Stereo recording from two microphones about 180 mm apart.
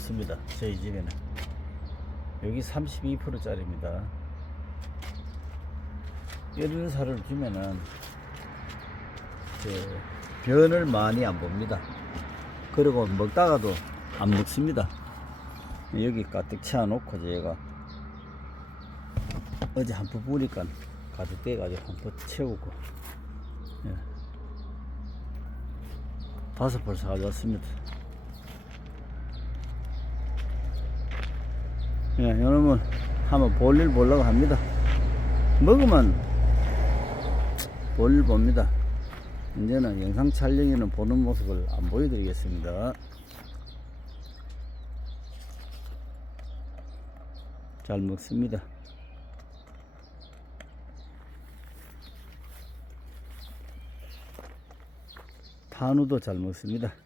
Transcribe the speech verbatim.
있습니다. 저희 집에는 여기 삼십이 퍼센트 짜리입니다. 이런 살을 주면은 변을 많이 안 봅니다. 그리고 먹다가도 안 먹습니다. 여기 가득 채워 놓고 제가 어제 한 푼 보니까 가득 돼 가지고 한 푼 채우고 예. 다섯 벌 사가져왔습니다. 예, 여러분 한번 볼일 보려고 합니다. 먹으면 볼일 봅니다. 이제는 영상 촬영에는 보는 모습을 안 보여드리겠습니다. 잘 먹습니다. 한우도 잘 먹습니다.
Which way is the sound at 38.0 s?
15° left (ahead or behind).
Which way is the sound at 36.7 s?
40° right (ahead or behind).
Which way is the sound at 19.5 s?
20° left (ahead or behind).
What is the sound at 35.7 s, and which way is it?
Speech, 10° left (ahead or behind).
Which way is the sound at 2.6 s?
10° left (ahead or behind).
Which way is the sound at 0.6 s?
5° left (ahead or behind).